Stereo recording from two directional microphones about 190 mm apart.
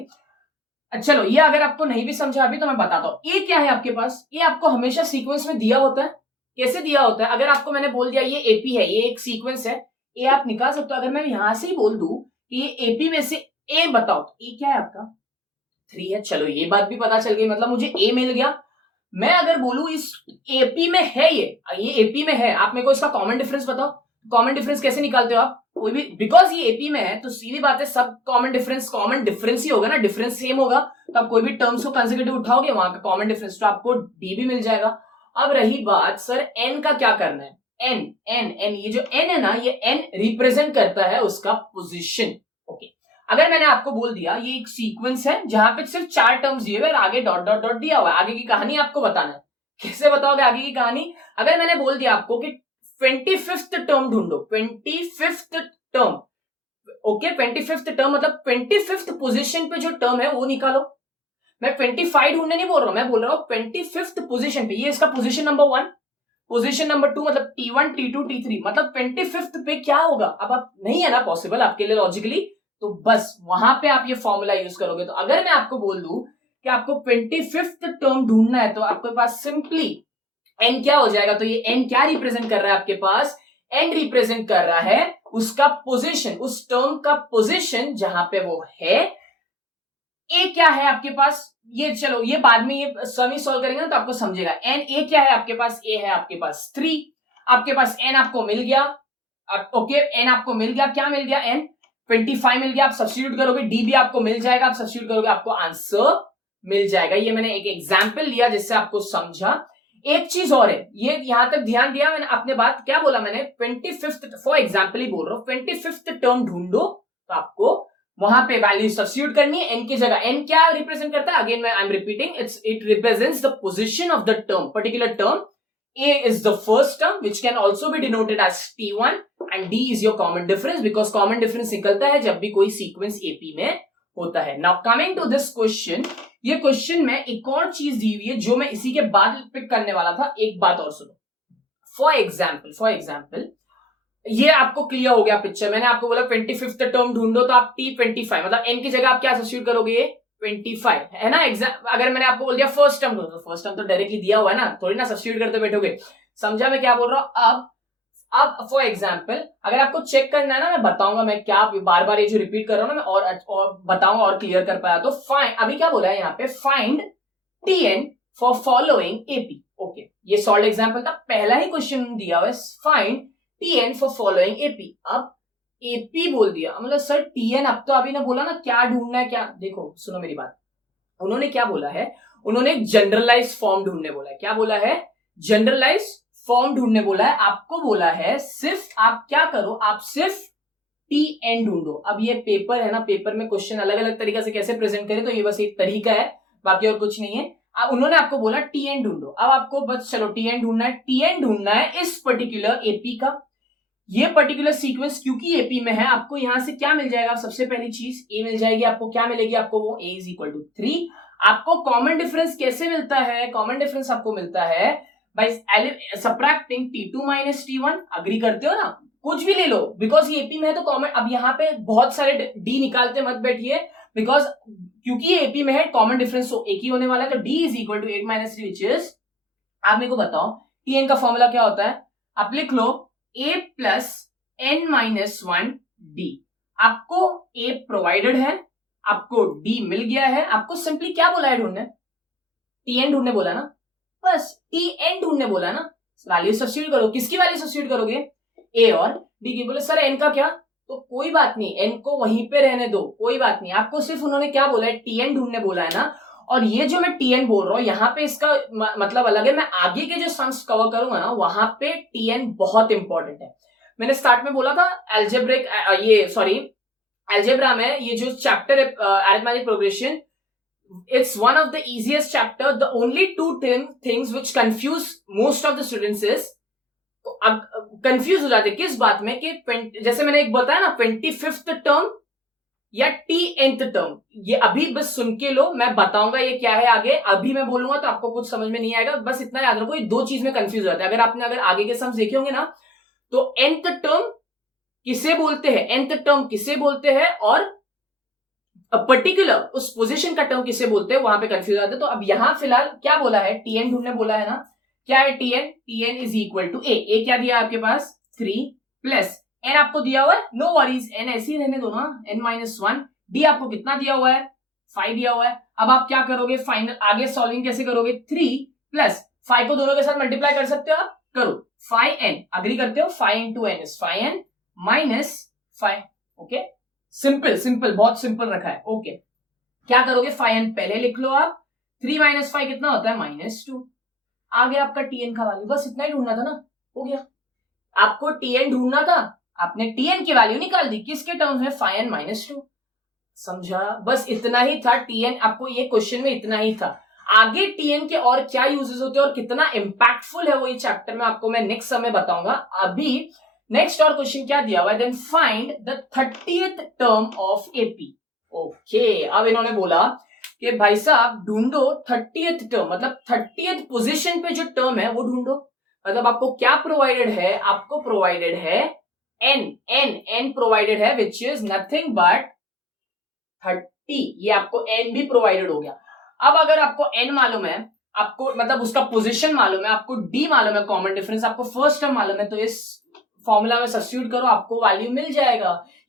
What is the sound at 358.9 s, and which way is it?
A woman's voice, 20° right (ahead or behind).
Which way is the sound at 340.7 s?
20° right (ahead or behind).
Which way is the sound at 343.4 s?
15° right (ahead or behind).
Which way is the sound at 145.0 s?
10° right (ahead or behind).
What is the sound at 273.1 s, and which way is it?
Speech, 5° right (ahead or behind).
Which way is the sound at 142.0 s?
10° right (ahead or behind).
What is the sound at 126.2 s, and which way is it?
A woman's voice, 15° right (ahead or behind).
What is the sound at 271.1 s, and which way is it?
A woman's voice, 10° right (ahead or behind).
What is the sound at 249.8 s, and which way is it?
A woman's voice, 15° right (ahead or behind).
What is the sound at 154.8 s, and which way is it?
Speech, 10° right (ahead or behind).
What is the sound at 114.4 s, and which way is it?
A woman's voice, 10° right (ahead or behind).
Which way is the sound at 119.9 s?
15° right (ahead or behind).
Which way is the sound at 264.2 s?
10° right (ahead or behind).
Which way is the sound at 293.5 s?
5° right (ahead or behind).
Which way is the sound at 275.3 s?
10° right (ahead or behind).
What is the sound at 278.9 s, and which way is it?
Speech, 10° right (ahead or behind).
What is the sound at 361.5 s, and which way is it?
A woman's voice, 15° right (ahead or behind).